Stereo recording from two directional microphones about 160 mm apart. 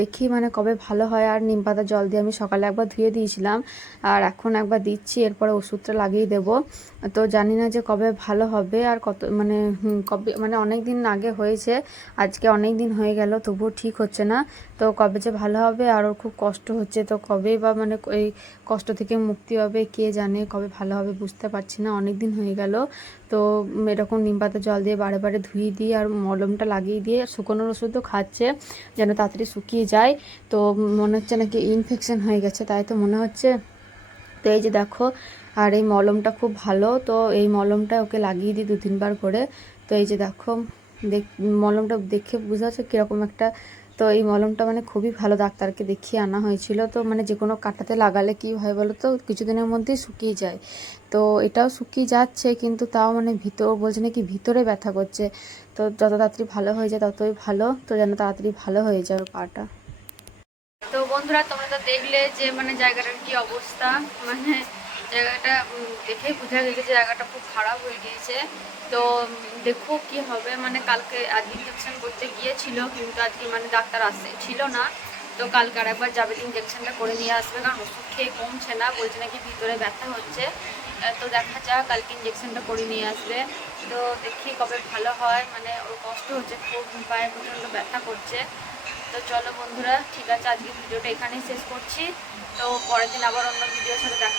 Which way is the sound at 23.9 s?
15° right (ahead or behind).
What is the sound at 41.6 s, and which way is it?
Speech, 10° right (ahead or behind).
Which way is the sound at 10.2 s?
30° right (ahead or behind).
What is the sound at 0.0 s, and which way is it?
A woman's voice, 15° right (ahead or behind).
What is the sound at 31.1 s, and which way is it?
A woman's voice, 20° right (ahead or behind).